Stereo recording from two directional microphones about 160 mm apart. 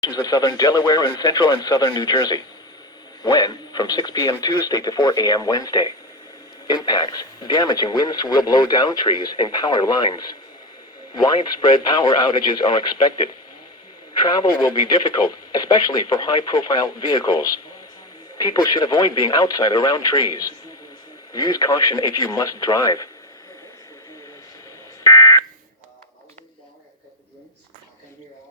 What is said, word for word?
with southern Delaware and central and southern New Jersey. Wind from six p m Tuesday to four a m Wednesday. Impacts: damaging winds will blow down trees and power lines. Widespread power outages are expected. Travel will be difficult, especially for high-profile vehicles. People should avoid being outside around trees. Use caution if you must drive.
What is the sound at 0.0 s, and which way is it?
Speech, 25° left (ahead or behind).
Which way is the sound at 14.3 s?
25° left (ahead or behind).